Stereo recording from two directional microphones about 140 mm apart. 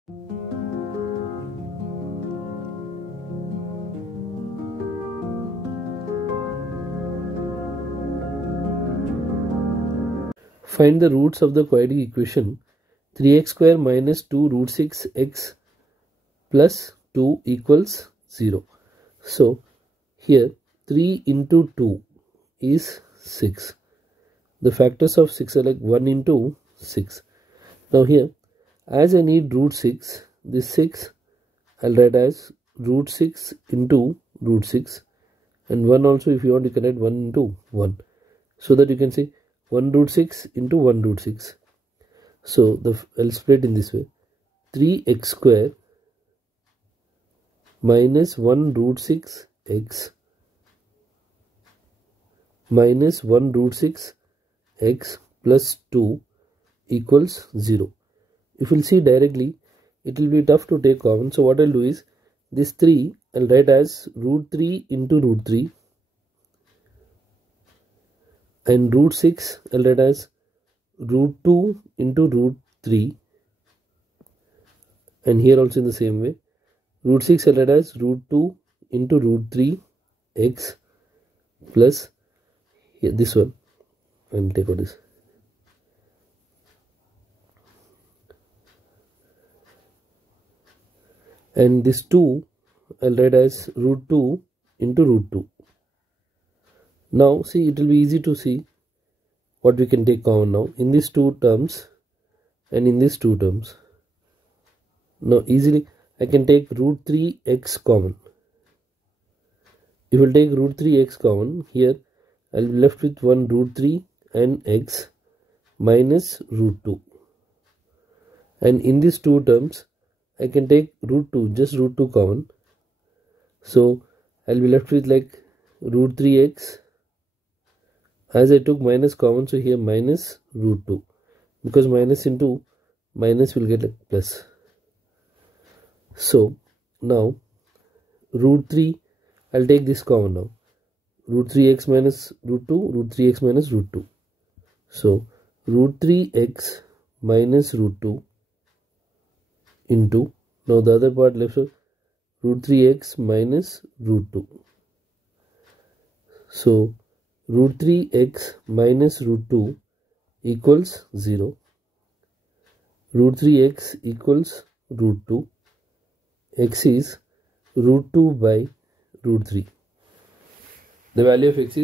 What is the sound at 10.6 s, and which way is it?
Speech, 25° right (ahead or behind).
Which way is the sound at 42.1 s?
25° right (ahead or behind).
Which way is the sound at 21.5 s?
25° right (ahead or behind).